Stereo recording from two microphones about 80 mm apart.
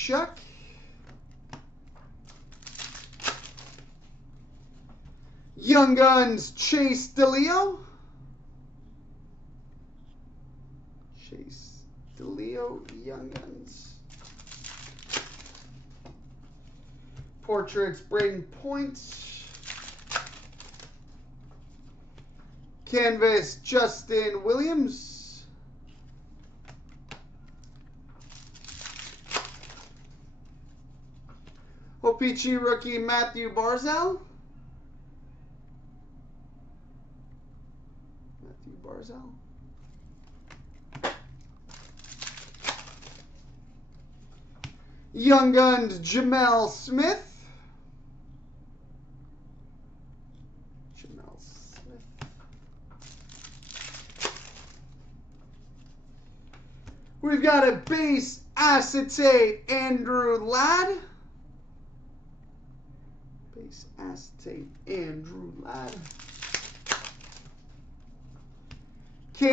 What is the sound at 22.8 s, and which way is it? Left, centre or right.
Speech, left.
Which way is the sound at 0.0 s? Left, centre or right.
Left.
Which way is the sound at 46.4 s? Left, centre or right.
Left.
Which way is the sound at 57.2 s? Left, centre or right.
Left.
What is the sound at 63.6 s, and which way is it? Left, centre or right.
Speech, left.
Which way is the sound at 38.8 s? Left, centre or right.
Left.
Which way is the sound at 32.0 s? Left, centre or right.
Left.